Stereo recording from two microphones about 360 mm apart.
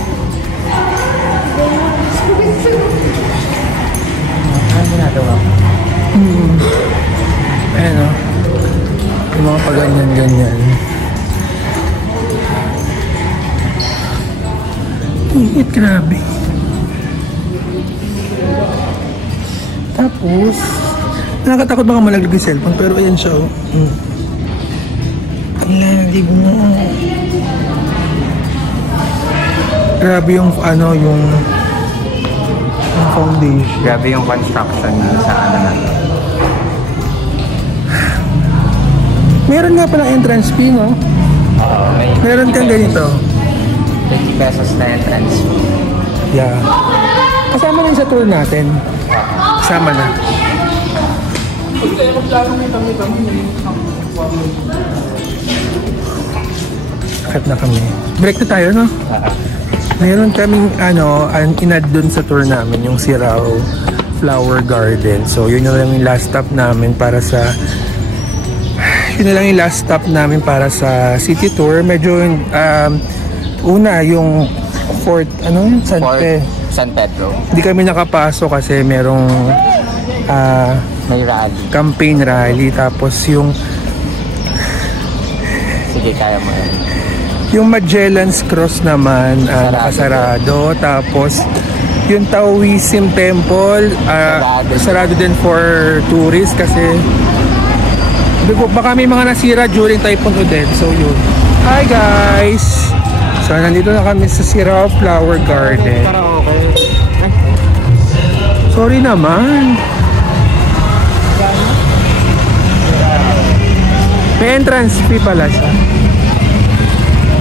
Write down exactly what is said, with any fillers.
Ano ginagawa ko? Hmm. Ayan o. Yung mga paganyan-ganyan. Init, grabe. Tapos, nakakatakot baka malaglag yung cellphone, pero ayan siya o. Hmm. Ang lalig mo. Grabe yung ano, yung yung foundation. Grabe yung construction na sa ano na. Meron nga pala entrance fee, no? Oo. May meron kang ganito. fifty pesos na entrance fee. Yeah. Kasama na sa tour natin. Kasama na. Cut na kami. Break na tayo, no? Oo. Meron kaming ano, ang inad dun sa tour namin, yung Sirao Flower Garden. So, yun na lang yung last stop namin para sa yun na lang yung last stop namin para sa city tour. Medyo um, una, yung Fort, ano yun? San, Fort, Pe San Pedro. Hindi kami nakapasok kasi merong uh, may rally. Campaign rally. Tapos yung sige, kaya mo yun. Yung Magellan's Cross naman, uh, nakasarado. Tapos, yung Taoism Temple, uh, sarado. sarado din for tourists kasi baka may mga nasira during Typhoon Odette. So, yun. Hi, guys! So, nandito na kami sa Sirao Flower Garden. Sorry naman. May entrance fee pala siya.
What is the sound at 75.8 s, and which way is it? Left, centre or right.
Speech, centre.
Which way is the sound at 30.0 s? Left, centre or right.
Centre.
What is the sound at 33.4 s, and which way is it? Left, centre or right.
Speech, centre.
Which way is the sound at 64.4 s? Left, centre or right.
Centre.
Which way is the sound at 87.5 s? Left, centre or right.
Centre.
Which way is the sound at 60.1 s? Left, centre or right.
Centre.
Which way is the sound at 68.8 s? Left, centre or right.
Centre.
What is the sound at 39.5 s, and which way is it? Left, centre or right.
Speech, centre.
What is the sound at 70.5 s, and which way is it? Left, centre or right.
Speech, centre.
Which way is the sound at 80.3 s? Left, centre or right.
Centre.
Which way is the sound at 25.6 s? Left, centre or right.
Centre.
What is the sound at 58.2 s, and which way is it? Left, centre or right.
Speech, centre.